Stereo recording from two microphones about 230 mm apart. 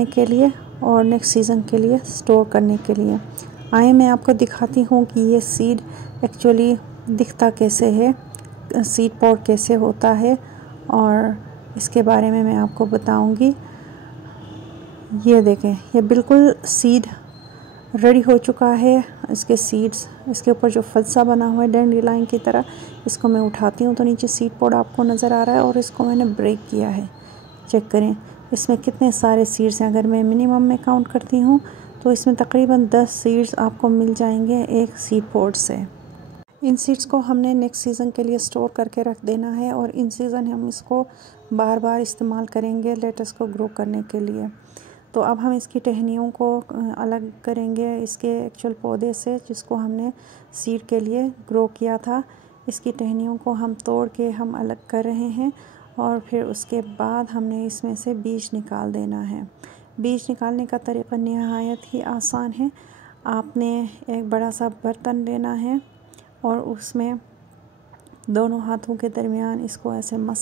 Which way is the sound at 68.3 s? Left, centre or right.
Right.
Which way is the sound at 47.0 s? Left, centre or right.
Right.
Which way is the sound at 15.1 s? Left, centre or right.
Right.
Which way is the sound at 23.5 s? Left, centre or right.
Right.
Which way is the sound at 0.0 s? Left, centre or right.
Right.